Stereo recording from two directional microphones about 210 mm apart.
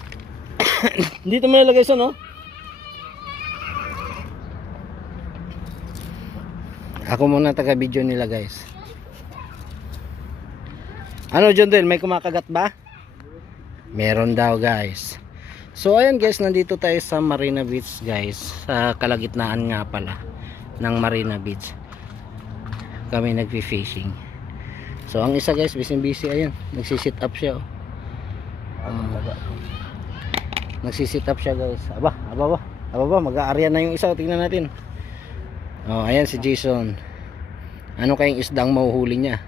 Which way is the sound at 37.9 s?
5° right (ahead or behind).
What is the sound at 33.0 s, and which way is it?
Speech, 10° right (ahead or behind).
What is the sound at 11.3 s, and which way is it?
Speech, 15° right (ahead or behind).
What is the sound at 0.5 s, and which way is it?
Cough, 15° right (ahead or behind).